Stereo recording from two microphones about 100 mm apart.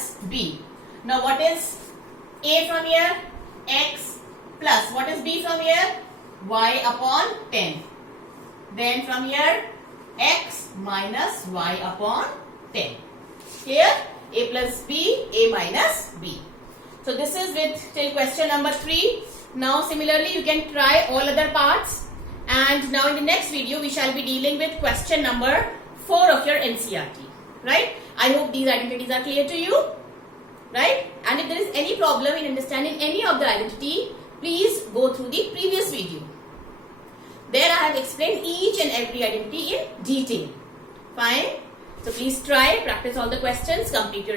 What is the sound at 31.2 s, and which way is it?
A woman's voice, centre (ahead or behind).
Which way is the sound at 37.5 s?
Centre (ahead or behind).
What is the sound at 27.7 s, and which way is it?
A woman's voice, centre (ahead or behind).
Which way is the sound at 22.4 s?
10° left (ahead or behind).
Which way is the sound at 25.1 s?
Centre (ahead or behind).